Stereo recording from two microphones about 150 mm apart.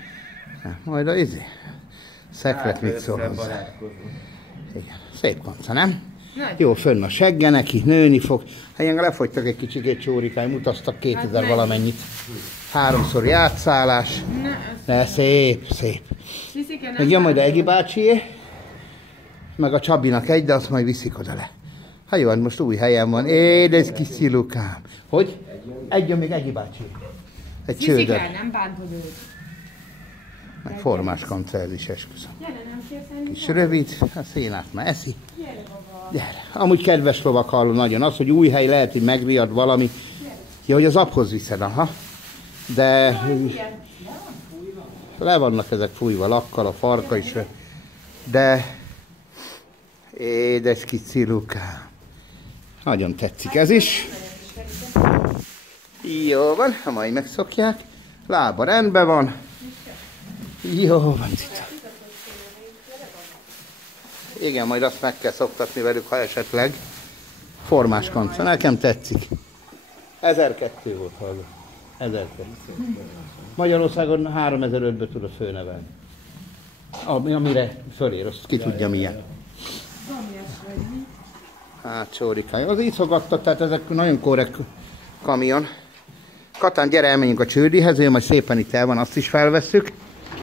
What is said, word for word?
Majd a izé. Szekret mit szól hozzá. Igen, szép konca, nem? Jó, fönn a segge neki, nőni fog. Hát ilyen lefogytak egy kicsikét csórikány, mutattak kétezer valamennyit. Háromszor játszálás. De szép, szép. Meg jön majd a Egi bácsié, meg a Csabinak egy, de azt majd viszik oda le. Ha jó, most új helyen van. Édes kis szilukám. Hogy? Egy jön még Egi bácsi. Egy csődör. Nem bántod őt. Meg formás kanca ez is, esküszöm. Kis rövid, a szénát már eszi. Gyere, baba. Gyere. Amúgy kedves lovak hallom nagyon. Az, hogy új hely lehet, hogy megriad valami. Ja, hogy az aphoz viszed, aha. De le vannak ezek fújva lakkal, a farka is. De édes kis szilukám. Nagyon tetszik ez is. Jó van, ha majd megszokják. Lába rendben van. Jó van, cica. Igen, majd azt meg kell szoktatni velük, ha esetleg formás kanca. Nekem tetszik. ezerkettő volt, hallom. ezerkettő. Magyarországon háromezer-ötbe tudod főnevelni. Amire fölér, azt ki tudja milyen. Hát csórikája. Az ízhogattak, tehát ezek nagyon korrekt kamion. Katán, gyere, elmenjünk a csődihez, ő majd szépen itt el van, azt is felvesszük.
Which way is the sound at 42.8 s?
40° left (ahead or behind).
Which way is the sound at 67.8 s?
30° left (ahead or behind).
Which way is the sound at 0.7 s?
25° left (ahead or behind).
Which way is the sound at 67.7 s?
30° left (ahead or behind).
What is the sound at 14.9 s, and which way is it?
Speech, 40° left (ahead or behind).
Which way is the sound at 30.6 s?
25° left (ahead or behind).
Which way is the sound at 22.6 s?
25° left (ahead or behind).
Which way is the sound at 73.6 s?
45° left (ahead or behind).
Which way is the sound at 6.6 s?
60° left (ahead or behind).